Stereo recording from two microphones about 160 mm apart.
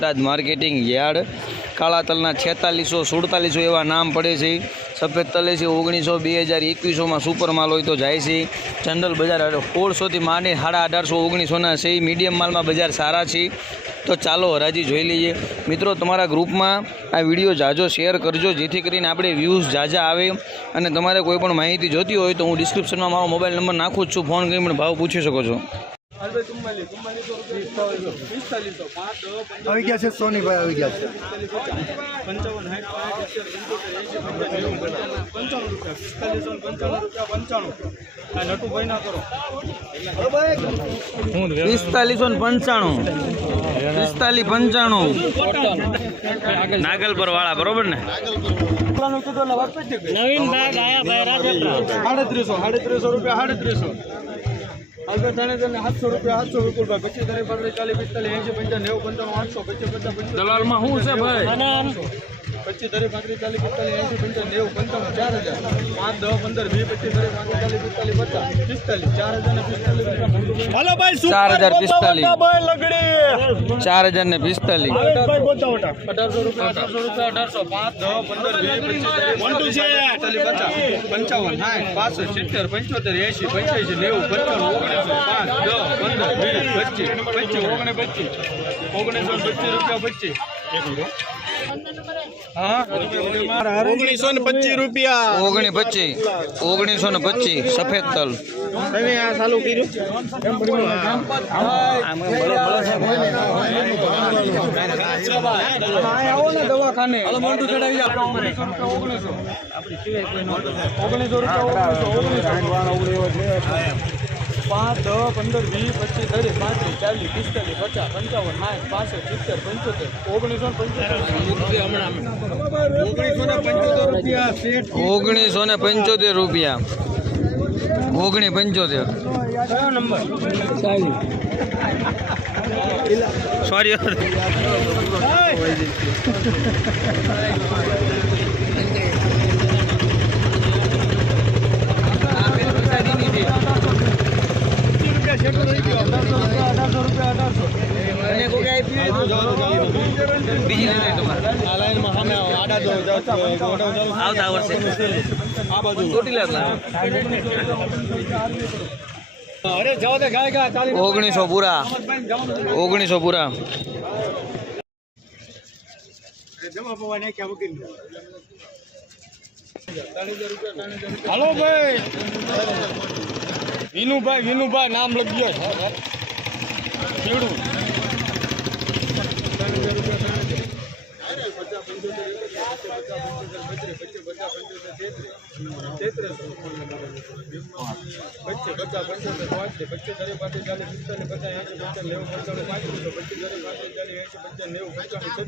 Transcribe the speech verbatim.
Botad marketing yard કાળા તલના છેતાલીસો સુડતાલીસો એવા નામ પડે છે। સફેદ તલે છે ઓગણીસો બે હજાર એકવીસોમાં સુપર માલ હોય તો જાય છે। જનરલ બજાર સોળસોથી માંડી સાડા અઢારસો ઓગણીસોના છે। મીડિયમ માલમાં બજાર સારા છે। તો ચાલો હરાજી જોઈ લઈએ। મિત્રો તમારા ગ્રુપમાં આ વિડીયો જાજો શેર કરજો જેથી કરીને આપણે વ્યૂઝ જાજા આવે। અને તમારે કોઈ પણ માહિતી જોતી હોય તો હું ડિસ્ક્રિપ્શનમાં મારો મોબાઈલ નંબર નાખું જ છું, ફોન કરી પણ ભાવ પૂછી શકો છો। આવી ગયા છે સોનીભાઈ, આવી ગયા છે પંચાવન પંચાણું રૂપિયા પિસ્તાલીસો પંચાણું રૂપિયા પંચાણું નટુભાઈ ના કરો પિસ્તાલીસો પંચાણું પિસ્તાલીસ પંચાણું નાગલપર વાળા બરોબર ને નવીન ભાગ આયા ભાઈ રાજેન્દ્ર સાડત્રીસો સાડત્રીસો રૂપિયા સાડત્રીસો અગર થાણે તને સાતસો રૂપિયા સાતસો વિપુલભાઈ પચીસ તારીખ પાંત્રીસ ચાલીસ પિસ્તાલીસ એંશી પંચાવન નેવું પંચાણું આઠસો પચીસ પચાસ પચીસ દલાલમાં શું છે ભાઈ પચીસ તારીખ પાંત્રીસ ચાલીસ પિસ્તાલીસ એંશી પંચાવન નેવું પંચાણું ચાર હજાર પાંચ દસ પંદર વીસ પચીસ તારીખ પાંત્રીસ ચાલીસ પિસ્તાલીસ પચાસ પિસ્તાલીસ ચાર હજાર ને પિસ્તાલીસ હાલો ભાઈ ચાર હજાર પિસ્તાલીસ ચાર હજાર ને પિસ્તાલીસ અઢારસો રૂપિયા અઢારસો રૂપિયા અઢારસો પાંચ દસ પંદર વીસ પચીસ પિસ્તાલીસ પચાસ પંચાવન સાઠ પાસઠ સિત્તેર પંચોતેર એંશી પંચ્યાસી નેવું પંચાણું ઓગણીસો પાંચ દસ પંદર વીસ પચીસ પચીસ ઓગણીસ પચીસ ઓગણીસો પચીસ રૂપિયા પચીસ ઓગણીસો ને પચીસ રૂપિયા ઓગણીસ પચીસ ઓગણીસો ને પચીસ સફેદ તલ તમે આ ચાલુ કર્યું દવાખાને મોટું ચડાવી ઓગણીસો પાંચ દસ પંદર વીસ પચીસ ત્રીસ પાંત્રીસ ચાલીસ પિસ્તાલીસ પચાસ પંચાવન સાઠ પાસઠ સિત્તેર પંચોતેર ઓગણીસો ઓગણીસો ને પંચોતેર રૂપિયા ઓગણીસ પંચોતેર નંબર સોરી ઓગણીસો પૂરા ઓગણીસો પૂરા હાલો ભાઈ વિનુભાઈ વિનુભાઈ નામ લખ્યો છે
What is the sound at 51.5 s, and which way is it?
A man's voice, 55° right (ahead or behind).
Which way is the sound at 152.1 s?
50° left (ahead or behind).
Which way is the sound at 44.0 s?
10° right (ahead or behind).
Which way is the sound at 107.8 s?
30° left (ahead or behind).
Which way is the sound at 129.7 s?
55° right (ahead or behind).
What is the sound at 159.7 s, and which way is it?
Speech, 55° right (ahead or behind).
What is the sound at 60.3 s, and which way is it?
A man's voice, 35° left (ahead or behind).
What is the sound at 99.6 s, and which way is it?
Speech, 50° right (ahead or behind).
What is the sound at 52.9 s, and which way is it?
Speech, 10° right (ahead or behind).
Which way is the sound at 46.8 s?
5° right (ahead or behind).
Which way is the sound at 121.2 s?
55° right (ahead or behind).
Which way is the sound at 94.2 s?
30° right (ahead or behind).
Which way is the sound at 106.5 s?
40° right (ahead or behind).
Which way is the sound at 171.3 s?
55° right (ahead or behind).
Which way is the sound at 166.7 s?
25° left (ahead or behind).